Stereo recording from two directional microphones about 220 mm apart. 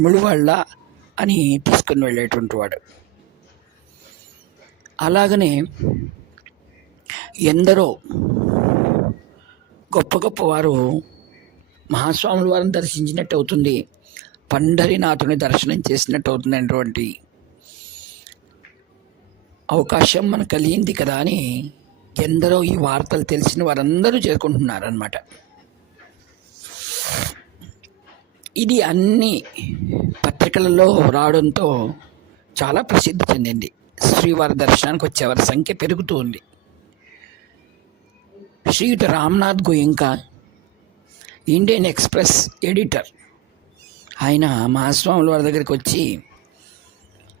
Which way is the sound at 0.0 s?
50° right (ahead or behind).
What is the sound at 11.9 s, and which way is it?
Speech, 50° right (ahead or behind).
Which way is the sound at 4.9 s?
50° right (ahead or behind).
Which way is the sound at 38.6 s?
45° right (ahead or behind).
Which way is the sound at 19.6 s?
50° right (ahead or behind).